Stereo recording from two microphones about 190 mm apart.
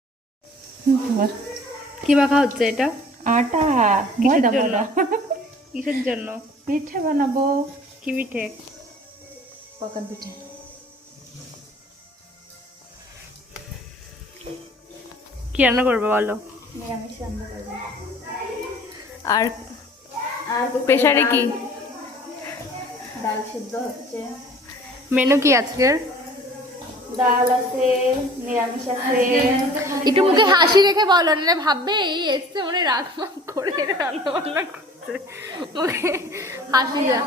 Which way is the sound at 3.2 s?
40° right (ahead or behind).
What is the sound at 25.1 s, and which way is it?
A woman's voice, 10° right (ahead or behind).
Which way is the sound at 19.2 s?
20° left (ahead or behind).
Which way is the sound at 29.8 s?
20° right (ahead or behind).